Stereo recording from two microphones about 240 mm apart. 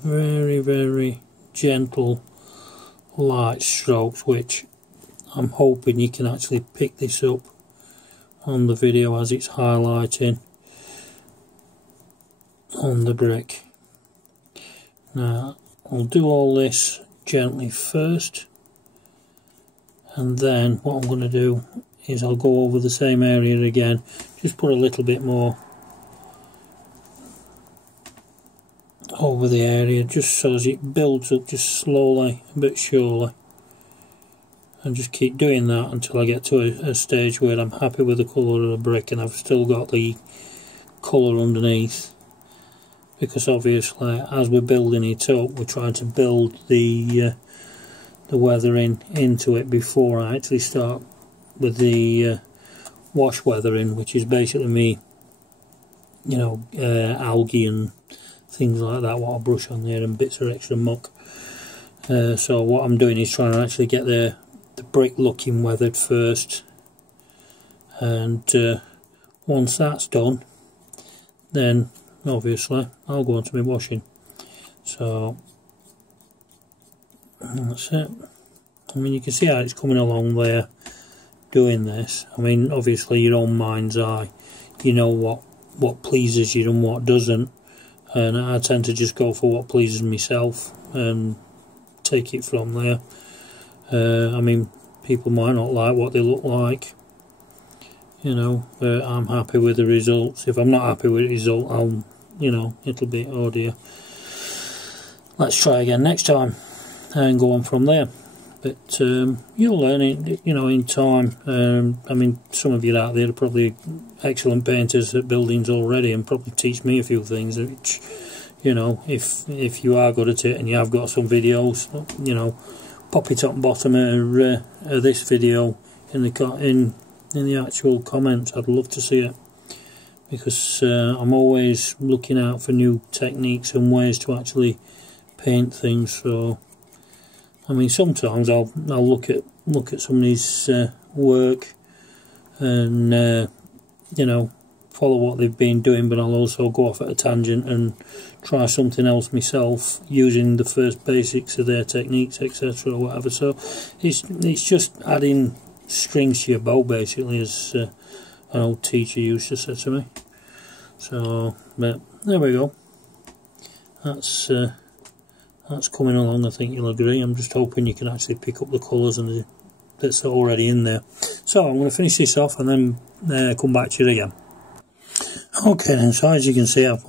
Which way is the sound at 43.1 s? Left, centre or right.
Left.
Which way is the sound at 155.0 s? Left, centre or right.
Centre.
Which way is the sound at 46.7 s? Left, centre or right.
Left.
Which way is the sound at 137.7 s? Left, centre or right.
Centre.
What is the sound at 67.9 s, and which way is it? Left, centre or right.
Speech, centre.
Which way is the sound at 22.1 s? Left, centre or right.
Centre.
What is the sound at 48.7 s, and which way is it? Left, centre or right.
Speech, centre.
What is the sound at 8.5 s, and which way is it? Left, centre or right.
Speech, centre.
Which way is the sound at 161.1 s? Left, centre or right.
Centre.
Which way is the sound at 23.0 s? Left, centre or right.
Left.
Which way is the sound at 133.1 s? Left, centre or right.
Centre.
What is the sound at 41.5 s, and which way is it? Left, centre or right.
Speech, left.